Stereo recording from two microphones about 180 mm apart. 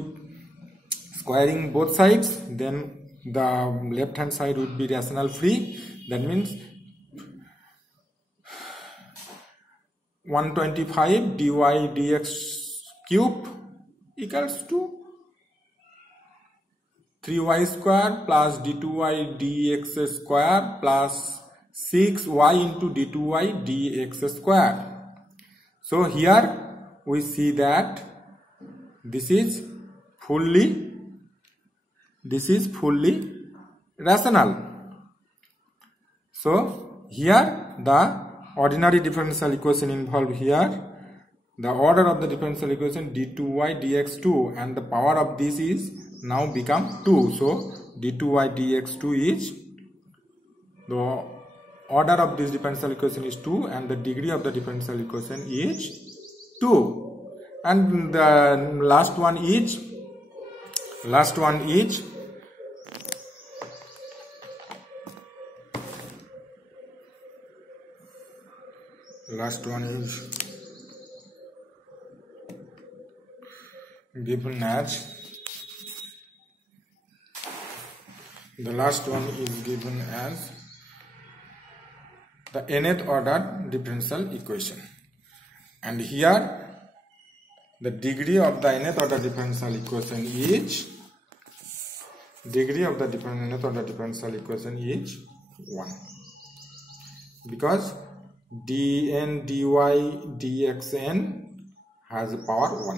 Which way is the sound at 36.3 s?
Centre (ahead or behind).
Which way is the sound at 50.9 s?
5° left (ahead or behind).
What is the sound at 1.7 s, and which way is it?
Speech, centre (ahead or behind).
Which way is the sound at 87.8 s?
5° left (ahead or behind).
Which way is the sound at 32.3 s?
10° left (ahead or behind).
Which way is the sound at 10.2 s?
Centre (ahead or behind).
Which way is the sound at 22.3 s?
Centre (ahead or behind).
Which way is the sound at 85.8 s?
Centre (ahead or behind).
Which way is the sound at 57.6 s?
Centre (ahead or behind).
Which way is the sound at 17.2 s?
Centre (ahead or behind).